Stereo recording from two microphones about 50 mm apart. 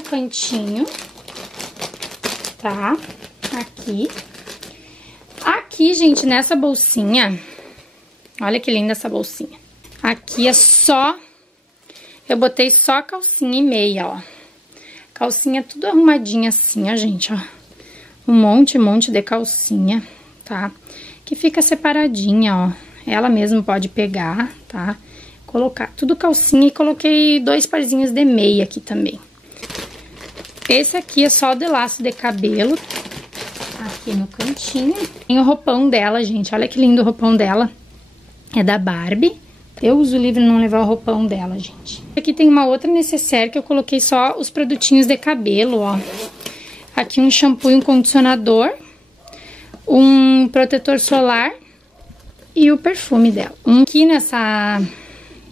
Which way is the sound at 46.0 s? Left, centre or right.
Centre.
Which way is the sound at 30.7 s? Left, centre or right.
Left.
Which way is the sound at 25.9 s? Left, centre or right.
Left.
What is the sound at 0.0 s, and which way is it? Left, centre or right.
Crumpling, centre.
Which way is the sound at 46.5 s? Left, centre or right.
Centre.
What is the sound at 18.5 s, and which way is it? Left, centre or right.
Speech, left.